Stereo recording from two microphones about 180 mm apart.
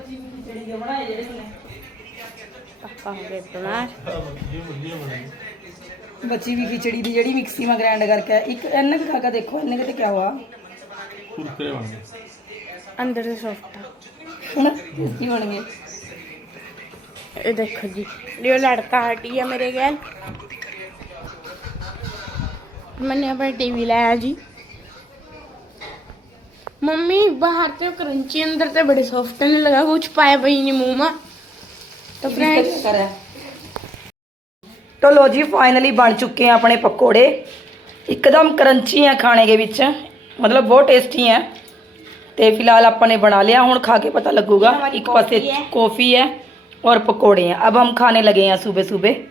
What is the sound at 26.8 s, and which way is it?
Speech, 5° right (ahead or behind).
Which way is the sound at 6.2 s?
55° left (ahead or behind).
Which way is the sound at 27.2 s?
20° right (ahead or behind).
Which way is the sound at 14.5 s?
40° left (ahead or behind).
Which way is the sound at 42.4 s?
5° left (ahead or behind).